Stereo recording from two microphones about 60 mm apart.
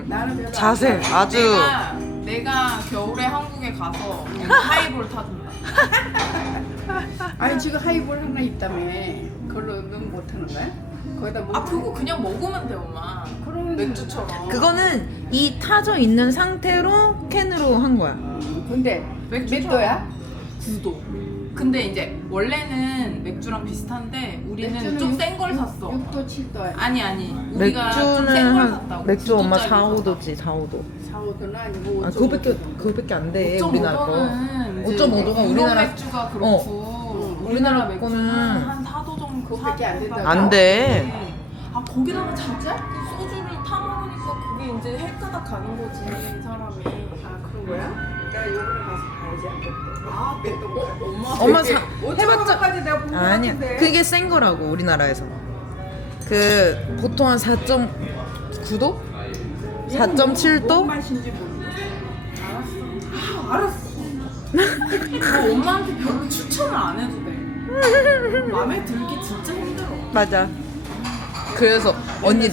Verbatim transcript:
자세 아주. 내가, 내가 겨울에 한국에 가서 하이볼 타준다. 아니 지금 하이볼 하나 있다며. 그걸로는 못 하는 거야? 거기다 뭐? 아 그거 그냥 먹으면 돼 엄마. 그럼 맥주처럼. 그거는 이 타져 있는 상태로 캔으로 한 거야. 음, 근데 몇 도야? 구 도. 근데 이제 원래는 맥주랑 비슷한데 우리는 좀 센 걸 샀어. 육 도, 칠 도야. 아니 아니. 우리가 좀 센 걸 샀다고. 맥주 엄마 사, 오 도지. 사, 오 도. 사, 오 도는 아니고. 아 그거밖에 그거밖에 안 돼. 우리나라 거. 오 점 오 도가 우리나라 맥주가 그렇고. 어. 우리나라 맥주는 한 사 도 정도. 그거밖에 안 된다고. 안 돼. 아 거기다가 진짜 소주를 타 먹으니까 그게 이제 헷가닥 가는 거지 사람이. 아 그런 거야? 내가 요번에 가서 가야지 안 돼. 아, 네. 어, 엄마, 엄마 사, 해봤자 내가 보고 아니야. 그게 센 거라고 우리나라에서. 그 보통 한 사 점 구 도? 사 점 칠 도? 뭔 맛인지 모르겠어. 알았어. 아, 알았어. 어, 엄마한테 별로 추천을 안 해도 돼. 마음에 들기 진짜 힘들어. 맞아. 그래서 언니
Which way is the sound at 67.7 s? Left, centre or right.
Left.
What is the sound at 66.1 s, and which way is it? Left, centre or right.
Music, right.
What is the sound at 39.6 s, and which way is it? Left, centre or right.
A woman's voice, left.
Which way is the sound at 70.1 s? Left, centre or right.
Left.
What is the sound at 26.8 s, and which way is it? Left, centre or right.
A woman's voice, centre.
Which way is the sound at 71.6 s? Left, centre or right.
Left.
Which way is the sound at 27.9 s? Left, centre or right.
Left.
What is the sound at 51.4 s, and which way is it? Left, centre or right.
A man's voice, left.